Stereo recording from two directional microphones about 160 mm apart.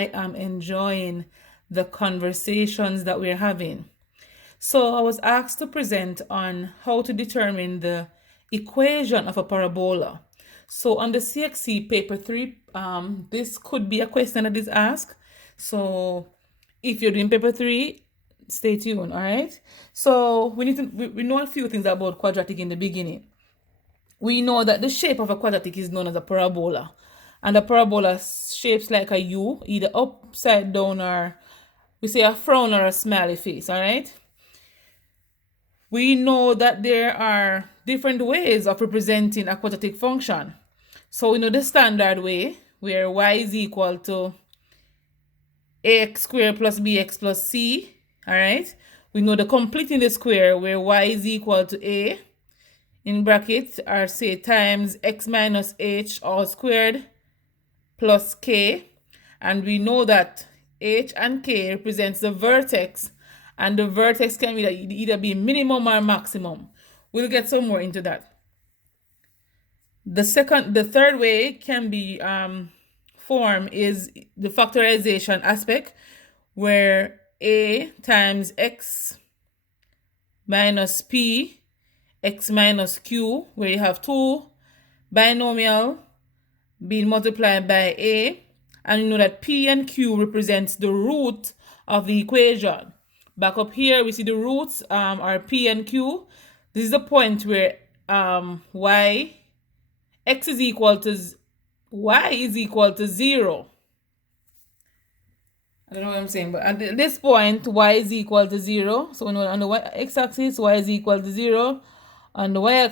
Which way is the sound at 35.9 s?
45° left (ahead or behind).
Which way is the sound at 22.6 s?
35° left (ahead or behind).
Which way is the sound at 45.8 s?
50° left (ahead or behind).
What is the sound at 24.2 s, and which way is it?
Speech, 25° left (ahead or behind).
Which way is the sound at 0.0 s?
45° left (ahead or behind).